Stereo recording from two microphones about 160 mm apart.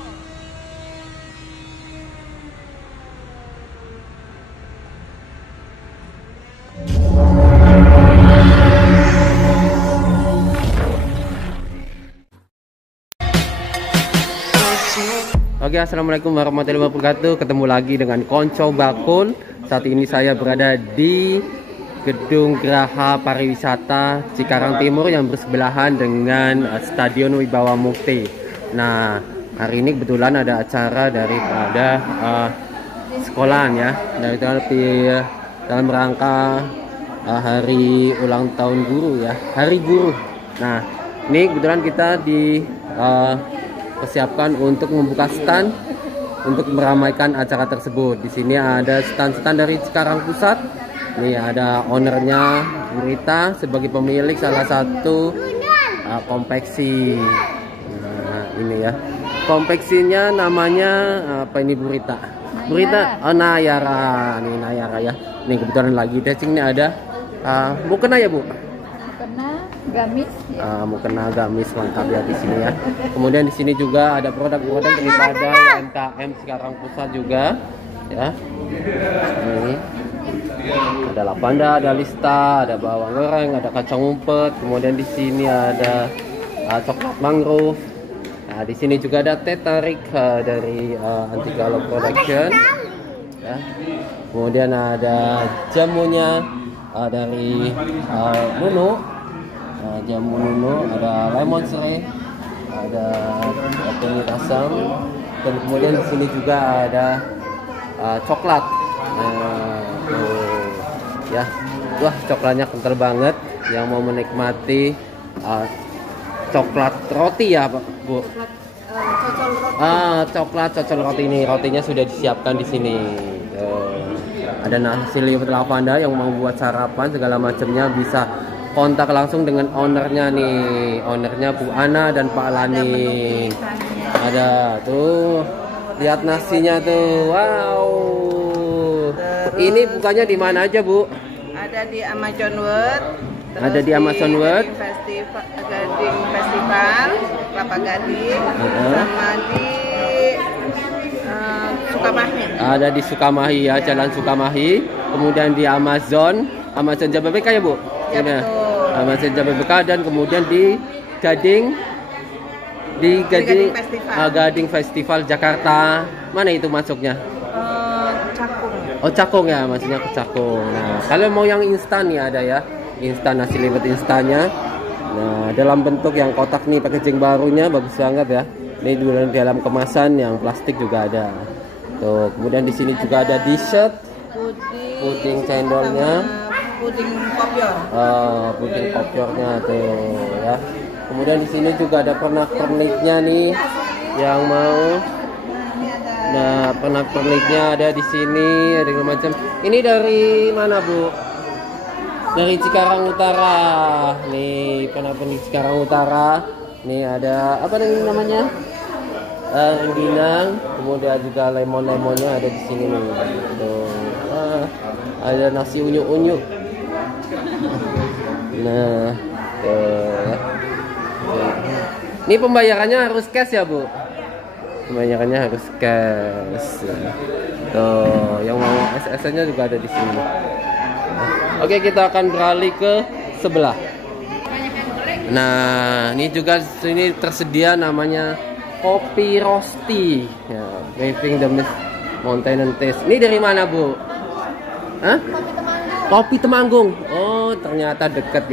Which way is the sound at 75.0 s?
15° left (ahead or behind).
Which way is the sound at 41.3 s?
5° right (ahead or behind).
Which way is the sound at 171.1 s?
10° right (ahead or behind).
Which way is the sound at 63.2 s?
15° right (ahead or behind).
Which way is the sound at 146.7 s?
5° right (ahead or behind).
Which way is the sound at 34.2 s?
15° left (ahead or behind).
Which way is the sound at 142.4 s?
5° right (ahead or behind).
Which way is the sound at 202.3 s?
35° right (ahead or behind).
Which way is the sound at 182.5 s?
25° right (ahead or behind).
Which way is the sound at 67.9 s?
15° right (ahead or behind).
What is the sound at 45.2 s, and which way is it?
A man's voice, 20° right (ahead or behind).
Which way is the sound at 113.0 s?
15° right (ahead or behind).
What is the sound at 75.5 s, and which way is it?
Speech, 5° left (ahead or behind).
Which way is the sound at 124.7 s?
20° right (ahead or behind).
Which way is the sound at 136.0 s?
15° right (ahead or behind).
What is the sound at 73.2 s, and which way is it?
Speech, 25° right (ahead or behind).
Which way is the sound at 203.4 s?
35° right (ahead or behind).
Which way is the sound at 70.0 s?
45° left (ahead or behind).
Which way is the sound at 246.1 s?
25° right (ahead or behind).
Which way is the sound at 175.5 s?
20° right (ahead or behind).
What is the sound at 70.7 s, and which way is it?
Speech, 20° right (ahead or behind).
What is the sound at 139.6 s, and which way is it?
Speech, 15° right (ahead or behind).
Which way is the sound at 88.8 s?
10° left (ahead or behind).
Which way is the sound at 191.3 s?
20° right (ahead or behind).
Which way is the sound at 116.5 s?
5° right (ahead or behind).